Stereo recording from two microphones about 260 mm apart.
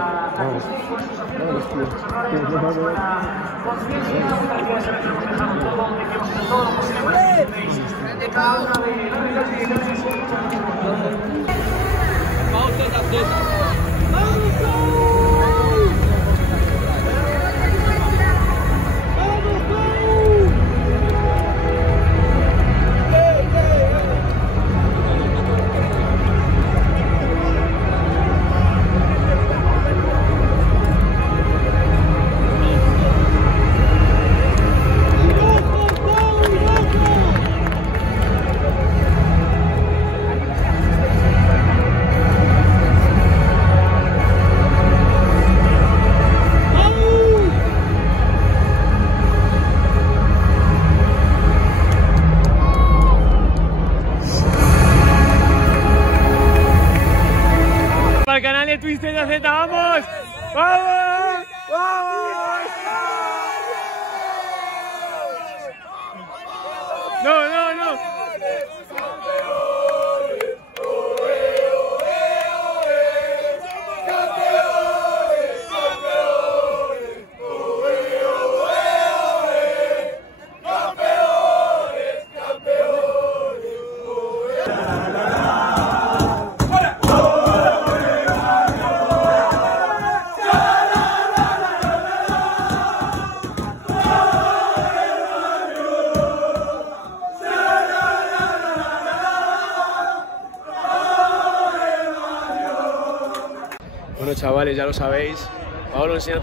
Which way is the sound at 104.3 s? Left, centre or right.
Centre.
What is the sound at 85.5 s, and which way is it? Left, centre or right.
Chant, centre.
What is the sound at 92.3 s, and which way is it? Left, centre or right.
Chant, left.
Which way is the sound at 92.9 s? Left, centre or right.
Centre.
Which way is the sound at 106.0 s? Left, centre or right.
Centre.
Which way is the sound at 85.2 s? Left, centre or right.
Centre.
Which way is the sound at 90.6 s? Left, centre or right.
Centre.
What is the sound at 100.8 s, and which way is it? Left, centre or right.
Chant, centre.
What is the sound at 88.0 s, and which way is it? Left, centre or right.
Music, centre.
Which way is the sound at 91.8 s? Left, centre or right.
Centre.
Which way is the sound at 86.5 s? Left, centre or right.
Centre.